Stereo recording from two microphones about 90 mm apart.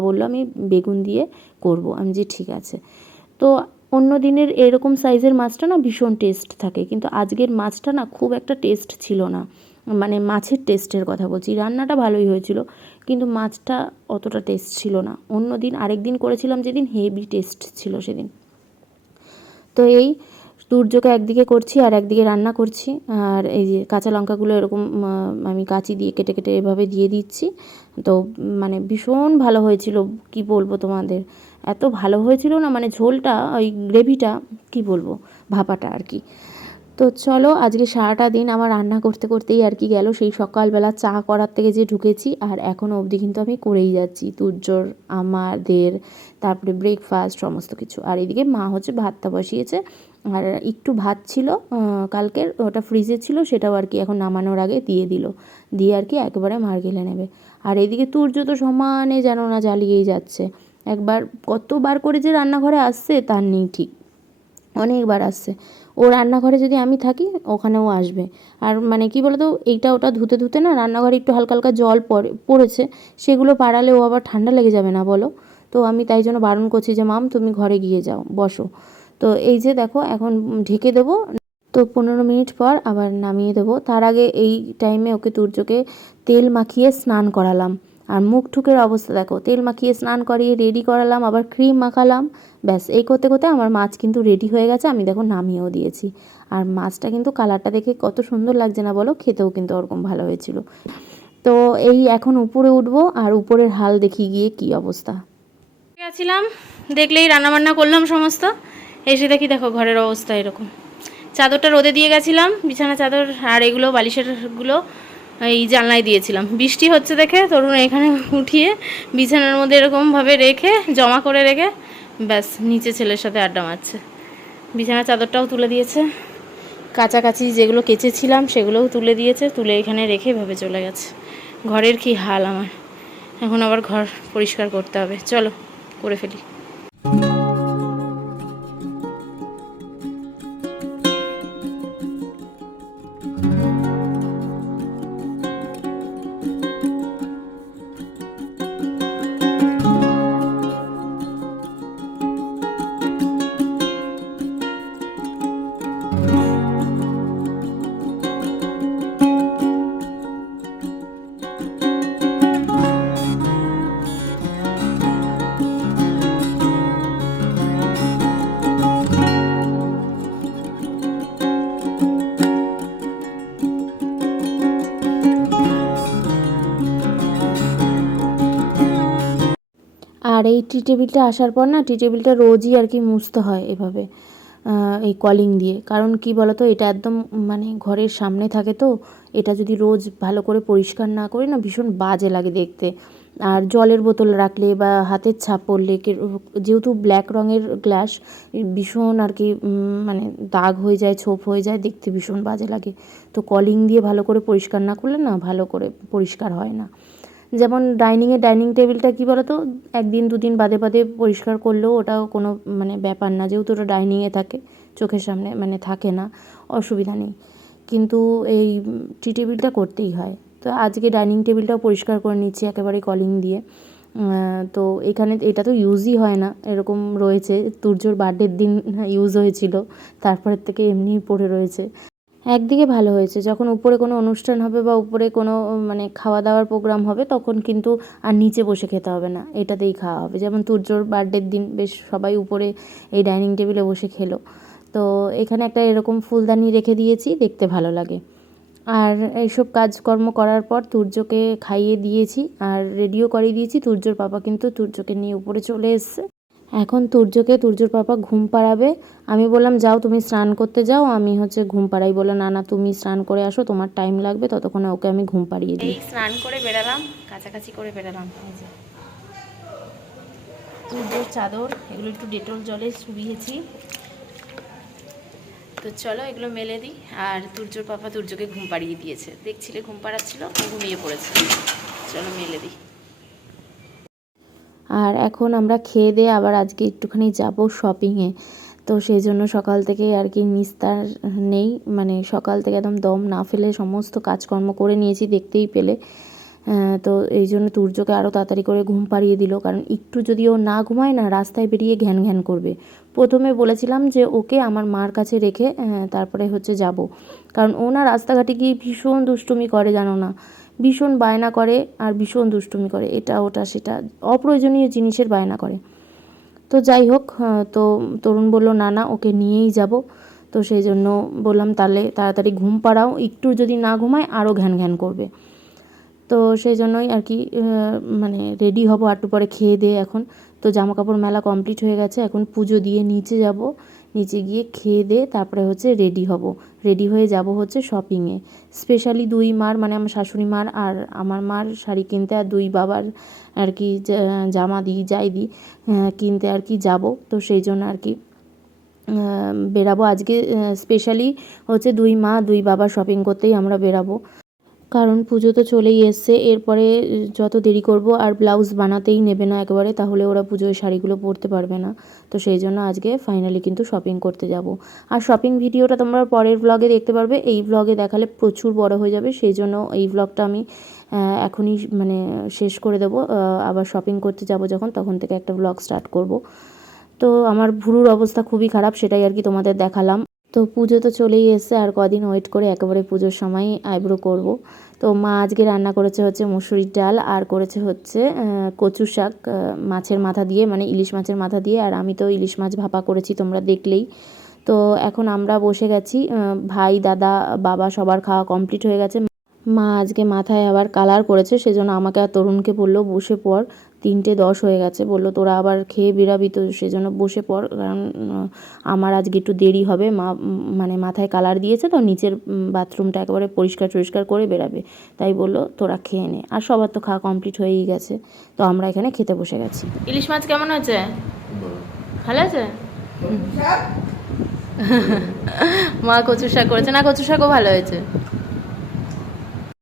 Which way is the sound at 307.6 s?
20° right (ahead or behind).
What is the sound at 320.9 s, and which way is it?
A woman's voice, 20° right (ahead or behind).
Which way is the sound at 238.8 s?
30° right (ahead or behind).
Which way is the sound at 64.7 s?
30° right (ahead or behind).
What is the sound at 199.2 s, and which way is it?
A woman's voice, 30° right (ahead or behind).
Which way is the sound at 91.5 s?
45° right (ahead or behind).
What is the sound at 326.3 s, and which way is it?
A woman's voice, 35° right (ahead or behind).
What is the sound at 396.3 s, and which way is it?
Speech, 25° right (ahead or behind).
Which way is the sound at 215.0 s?
35° right (ahead or behind).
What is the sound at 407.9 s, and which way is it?
A woman's voice, 15° right (ahead or behind).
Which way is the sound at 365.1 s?
30° right (ahead or behind).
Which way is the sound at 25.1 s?
30° right (ahead or behind).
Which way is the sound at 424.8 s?
30° right (ahead or behind).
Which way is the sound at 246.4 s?
35° right (ahead or behind).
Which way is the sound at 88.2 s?
20° right (ahead or behind).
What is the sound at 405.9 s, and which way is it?
Speech, 40° right (ahead or behind).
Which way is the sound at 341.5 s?
35° right (ahead or behind).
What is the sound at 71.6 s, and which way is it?
Speech, 45° right (ahead or behind).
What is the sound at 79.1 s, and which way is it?
Speech, 30° right (ahead or behind).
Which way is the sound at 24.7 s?
15° right (ahead or behind).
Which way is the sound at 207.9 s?
30° right (ahead or behind).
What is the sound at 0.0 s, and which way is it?
A woman's voice, 25° right (ahead or behind).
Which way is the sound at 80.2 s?
20° right (ahead or behind).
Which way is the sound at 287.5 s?
30° right (ahead or behind).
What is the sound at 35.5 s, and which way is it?
Speech, 40° right (ahead or behind).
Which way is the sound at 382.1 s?
35° right (ahead or behind).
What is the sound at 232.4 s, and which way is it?
A woman's voice, 55° right (ahead or behind).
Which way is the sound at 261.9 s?
40° right (ahead or behind).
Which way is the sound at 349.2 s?
35° right (ahead or behind).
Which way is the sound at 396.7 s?
40° right (ahead or behind).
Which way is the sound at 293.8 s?
30° right (ahead or behind).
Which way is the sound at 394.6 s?
35° right (ahead or behind).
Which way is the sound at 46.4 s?
35° right (ahead or behind).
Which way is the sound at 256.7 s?
60° right (ahead or behind).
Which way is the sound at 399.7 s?
50° right (ahead or behind).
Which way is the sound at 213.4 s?
35° right (ahead or behind).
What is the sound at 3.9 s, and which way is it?
Speech, 5° right (ahead or behind).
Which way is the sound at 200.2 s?
45° right (ahead or behind).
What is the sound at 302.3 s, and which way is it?
A woman's voice, 10° right (ahead or behind).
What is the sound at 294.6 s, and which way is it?
A woman's voice, 25° right (ahead or behind).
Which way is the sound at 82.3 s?
35° right (ahead or behind).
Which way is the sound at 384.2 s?
20° right (ahead or behind).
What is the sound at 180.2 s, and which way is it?
A woman's voice, 45° right (ahead or behind).